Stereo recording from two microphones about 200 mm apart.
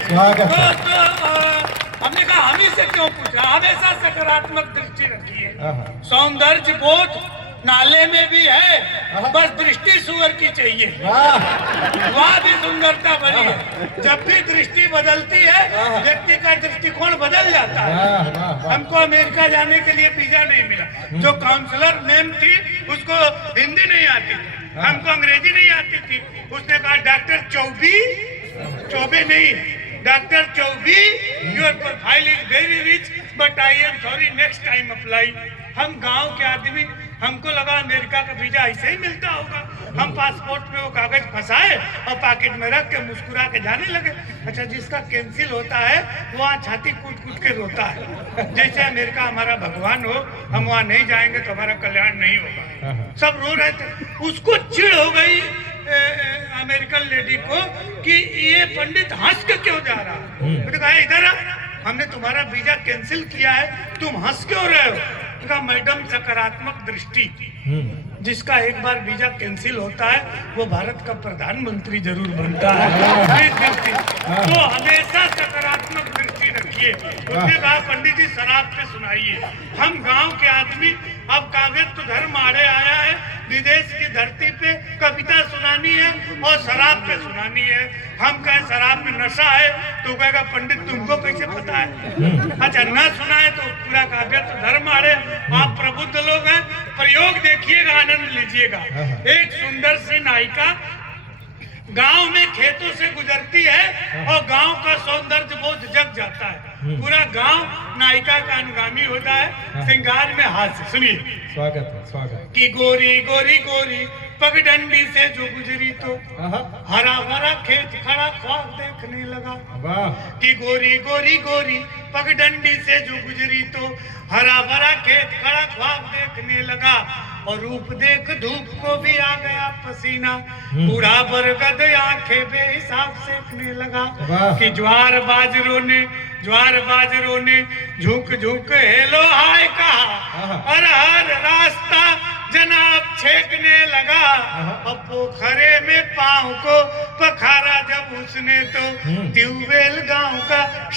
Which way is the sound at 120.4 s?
35° left (ahead or behind).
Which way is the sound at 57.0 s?
35° left (ahead or behind).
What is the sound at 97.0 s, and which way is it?
A man's voice, 35° left (ahead or behind).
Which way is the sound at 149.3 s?
35° left (ahead or behind).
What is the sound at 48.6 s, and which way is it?
A man's voice, 35° left (ahead or behind).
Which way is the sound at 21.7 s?
30° right (ahead or behind).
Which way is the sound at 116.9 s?
35° left (ahead or behind).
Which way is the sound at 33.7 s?
35° left (ahead or behind).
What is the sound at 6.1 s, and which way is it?
A man's voice, 30° right (ahead or behind).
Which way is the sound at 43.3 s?
35° left (ahead or behind).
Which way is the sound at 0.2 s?
30° right (ahead or behind).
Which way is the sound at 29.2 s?
35° left (ahead or behind).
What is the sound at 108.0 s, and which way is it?
A man's voice, 35° left (ahead or behind).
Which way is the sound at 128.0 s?
35° left (ahead or behind).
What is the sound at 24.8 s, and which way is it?
A man's voice, 10° right (ahead or behind).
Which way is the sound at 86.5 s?
35° left (ahead or behind).